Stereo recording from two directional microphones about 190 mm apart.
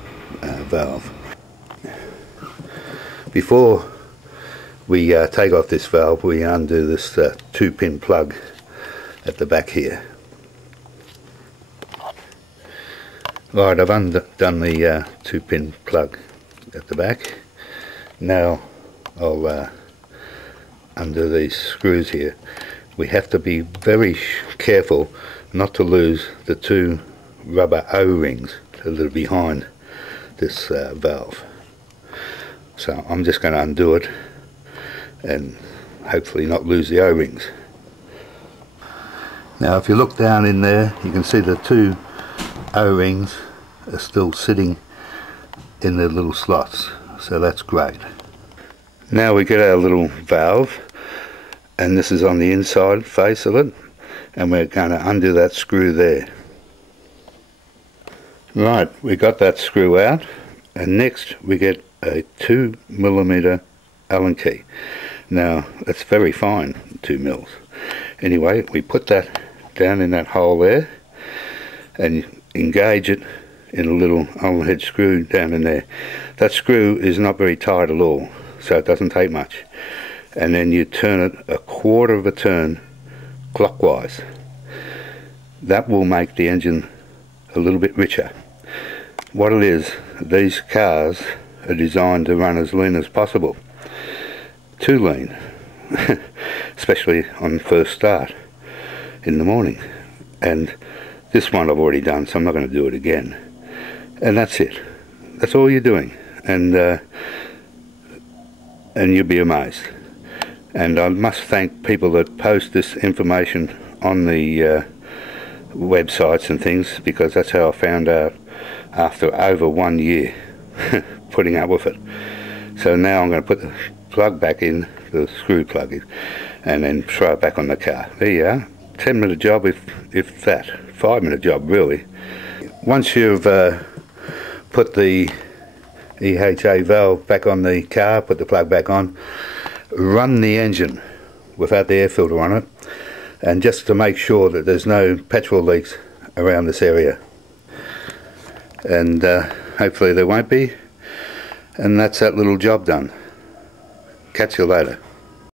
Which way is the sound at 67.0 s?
5° right (ahead or behind).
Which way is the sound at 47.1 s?
15° right (ahead or behind).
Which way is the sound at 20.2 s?
5° right (ahead or behind).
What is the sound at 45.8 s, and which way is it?
Speech, 10° right (ahead or behind).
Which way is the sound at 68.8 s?
10° right (ahead or behind).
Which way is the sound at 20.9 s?
Centre (ahead or behind).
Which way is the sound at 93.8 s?
5° right (ahead or behind).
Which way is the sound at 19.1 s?
Centre (ahead or behind).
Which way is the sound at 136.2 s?
5° right (ahead or behind).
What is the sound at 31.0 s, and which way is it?
Speech, centre (ahead or behind).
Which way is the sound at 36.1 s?
Centre (ahead or behind).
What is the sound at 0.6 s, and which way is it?
Speech, centre (ahead or behind).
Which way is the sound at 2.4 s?
5° right (ahead or behind).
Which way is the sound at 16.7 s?
5° right (ahead or behind).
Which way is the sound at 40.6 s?
15° right (ahead or behind).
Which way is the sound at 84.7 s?
5° right (ahead or behind).